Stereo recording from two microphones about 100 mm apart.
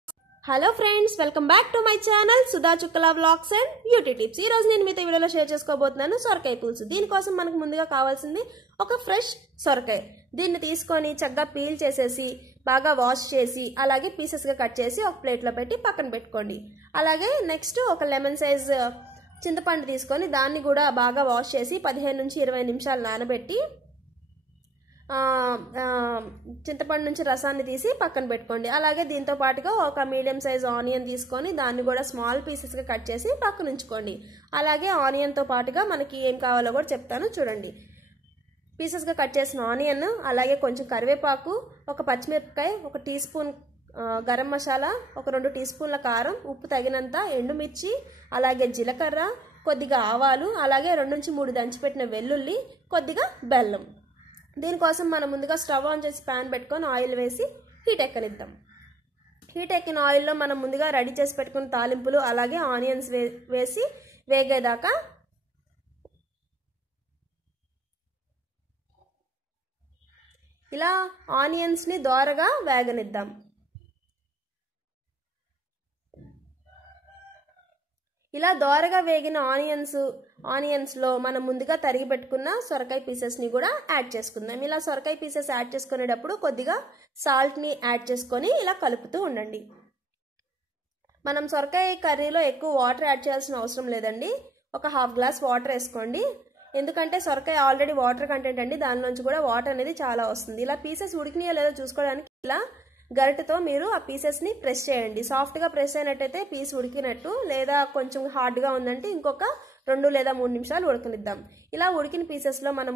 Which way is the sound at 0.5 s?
50° right (ahead or behind).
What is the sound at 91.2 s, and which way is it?
A woman's voice, 35° right (ahead or behind).